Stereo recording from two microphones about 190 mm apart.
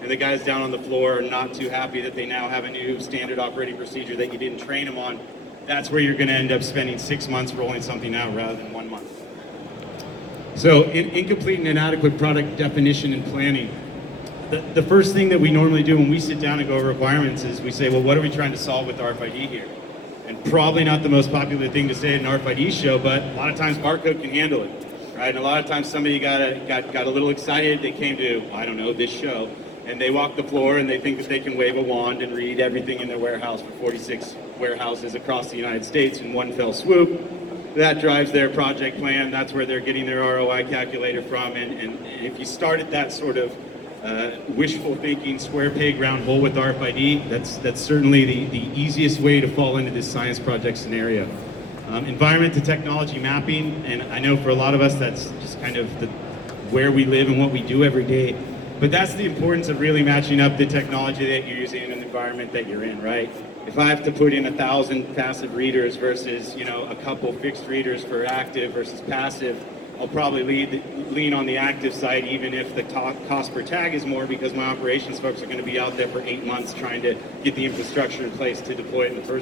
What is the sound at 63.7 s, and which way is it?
A man's voice, 70° left (ahead or behind).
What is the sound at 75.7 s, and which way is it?
A man's voice, 65° left (ahead or behind).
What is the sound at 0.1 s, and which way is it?
A man's voice, 70° left (ahead or behind).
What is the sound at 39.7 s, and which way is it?
A man's voice, 65° left (ahead or behind).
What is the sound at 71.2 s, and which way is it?
A man's voice, 70° left (ahead or behind).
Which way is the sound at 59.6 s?
65° left (ahead or behind).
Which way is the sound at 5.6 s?
65° left (ahead or behind).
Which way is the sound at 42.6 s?
70° left (ahead or behind).